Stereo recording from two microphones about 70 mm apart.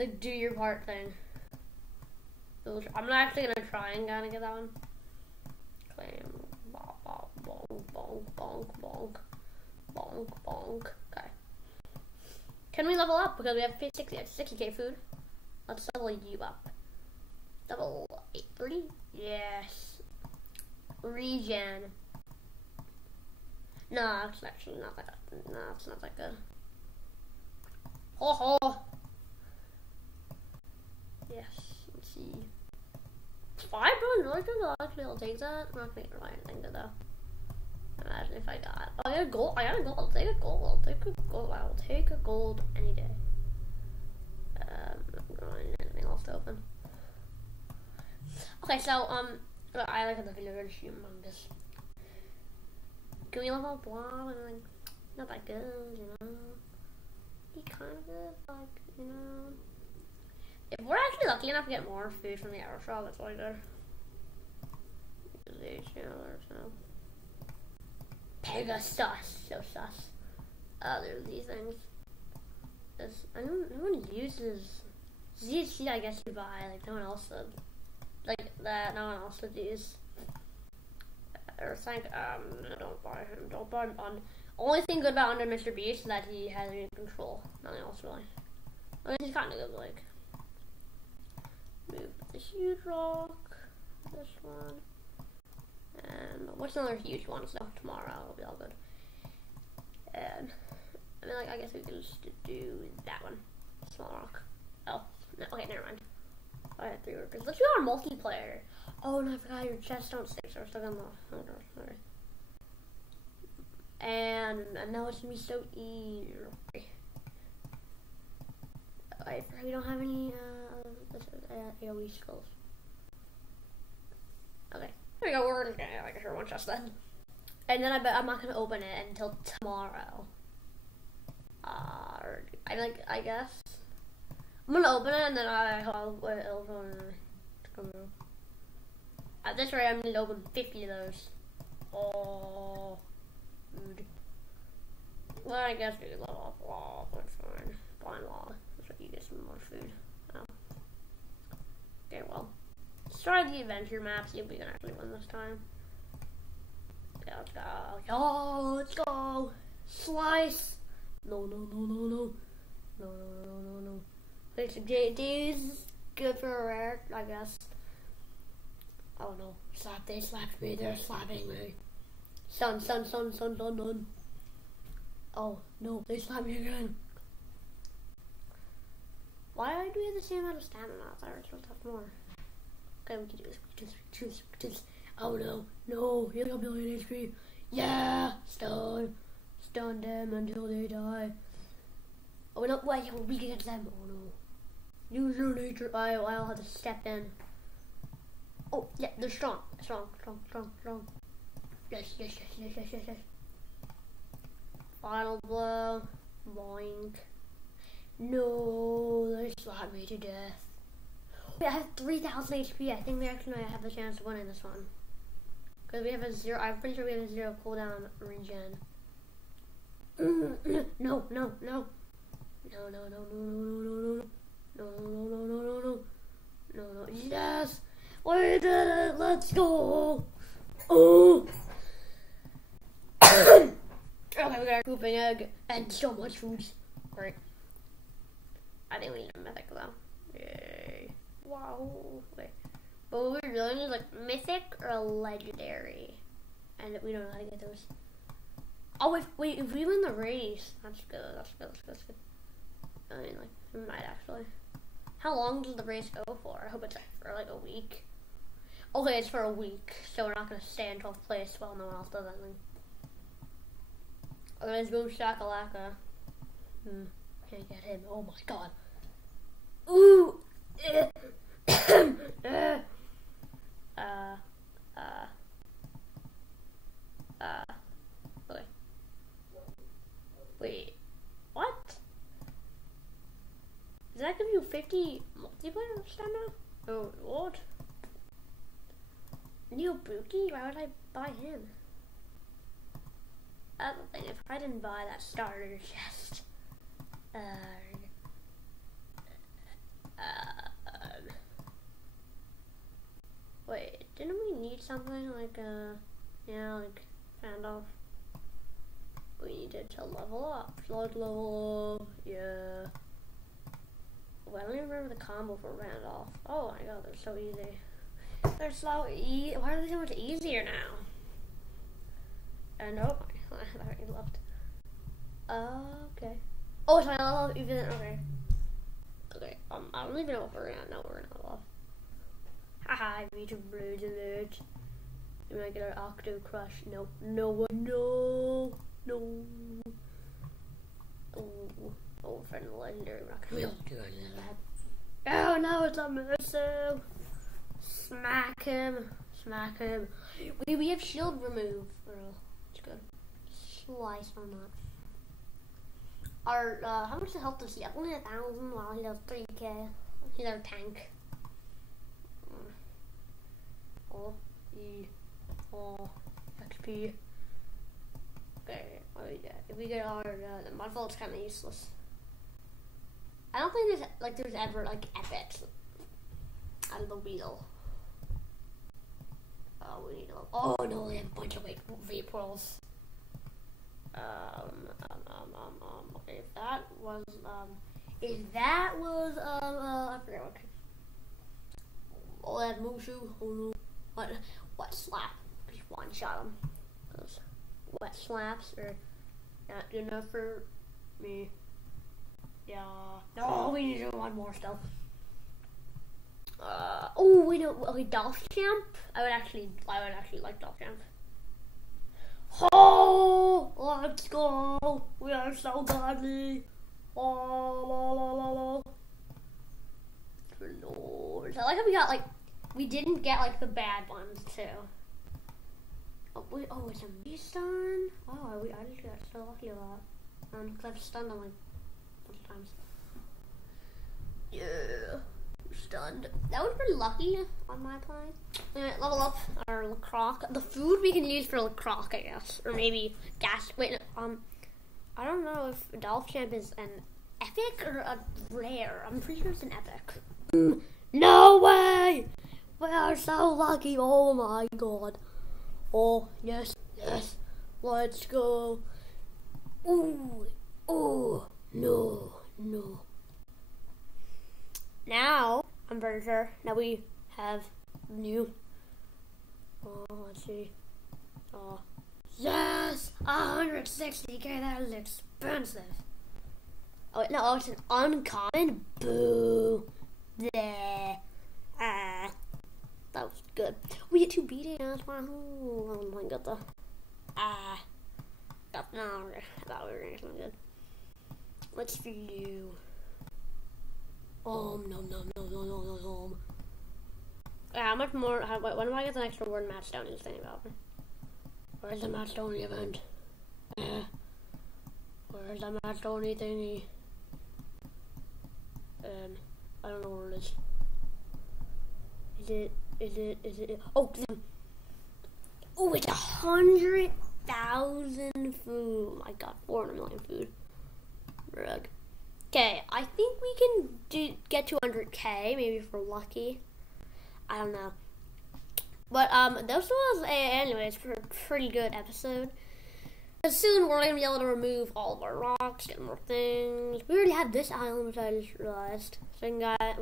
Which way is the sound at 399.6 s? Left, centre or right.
Centre.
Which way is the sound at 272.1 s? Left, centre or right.
Centre.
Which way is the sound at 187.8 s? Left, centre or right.
Centre.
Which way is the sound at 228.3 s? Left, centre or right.
Centre.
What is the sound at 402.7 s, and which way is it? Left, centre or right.
Speech, centre.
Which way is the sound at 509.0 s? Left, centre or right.
Centre.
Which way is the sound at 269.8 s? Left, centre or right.
Centre.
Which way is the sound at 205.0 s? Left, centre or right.
Centre.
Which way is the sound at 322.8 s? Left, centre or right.
Centre.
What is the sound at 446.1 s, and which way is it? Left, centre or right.
Speech, centre.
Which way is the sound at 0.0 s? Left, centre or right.
Centre.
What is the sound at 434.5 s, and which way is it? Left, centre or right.
A woman's voice, centre.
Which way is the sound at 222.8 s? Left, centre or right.
Centre.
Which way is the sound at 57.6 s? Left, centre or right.
Centre.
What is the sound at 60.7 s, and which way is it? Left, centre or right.
Speech, centre.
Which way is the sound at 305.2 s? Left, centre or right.
Centre.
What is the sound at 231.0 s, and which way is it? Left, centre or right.
Speech, right.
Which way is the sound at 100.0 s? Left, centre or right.
Centre.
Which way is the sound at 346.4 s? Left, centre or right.
Centre.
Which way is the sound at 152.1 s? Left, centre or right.
Centre.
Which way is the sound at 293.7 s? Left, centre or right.
Centre.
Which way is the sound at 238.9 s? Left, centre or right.
Centre.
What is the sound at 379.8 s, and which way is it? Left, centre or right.
Speech, centre.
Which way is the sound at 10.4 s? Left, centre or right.
Centre.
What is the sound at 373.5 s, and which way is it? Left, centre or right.
A woman's voice, centre.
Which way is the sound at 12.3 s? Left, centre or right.
Centre.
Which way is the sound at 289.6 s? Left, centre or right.
Centre.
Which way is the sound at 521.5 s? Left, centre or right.
Centre.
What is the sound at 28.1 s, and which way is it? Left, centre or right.
A woman's voice, centre.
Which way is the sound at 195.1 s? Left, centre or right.
Centre.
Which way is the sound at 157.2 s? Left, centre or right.
Centre.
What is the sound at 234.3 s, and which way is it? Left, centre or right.
A woman's voice, centre.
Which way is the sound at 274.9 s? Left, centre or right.
Centre.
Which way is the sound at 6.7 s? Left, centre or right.
Centre.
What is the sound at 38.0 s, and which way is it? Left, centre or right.
A woman's voice, centre.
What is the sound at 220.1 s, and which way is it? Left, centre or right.
A woman's voice, centre.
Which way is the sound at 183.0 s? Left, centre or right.
Centre.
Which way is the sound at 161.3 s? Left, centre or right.
Centre.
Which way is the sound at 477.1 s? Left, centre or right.
Centre.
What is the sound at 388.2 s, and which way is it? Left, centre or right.
Speech, centre.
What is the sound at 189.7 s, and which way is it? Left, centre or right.
A woman's voice, centre.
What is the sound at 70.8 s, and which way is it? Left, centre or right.
Speech, centre.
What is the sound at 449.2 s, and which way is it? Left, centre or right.
Speech, centre.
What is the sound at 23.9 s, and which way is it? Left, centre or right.
A woman's voice, centre.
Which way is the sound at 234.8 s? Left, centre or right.
Centre.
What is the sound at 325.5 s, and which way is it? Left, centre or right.
Speech, centre.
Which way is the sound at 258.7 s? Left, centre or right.
Centre.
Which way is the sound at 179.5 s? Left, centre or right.
Centre.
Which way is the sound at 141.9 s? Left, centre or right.
Centre.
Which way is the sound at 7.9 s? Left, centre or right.
Centre.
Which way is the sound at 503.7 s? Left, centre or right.
Centre.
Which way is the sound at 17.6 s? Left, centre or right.
Centre.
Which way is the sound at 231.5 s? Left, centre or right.
Centre.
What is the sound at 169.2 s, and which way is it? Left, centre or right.
A woman's voice, centre.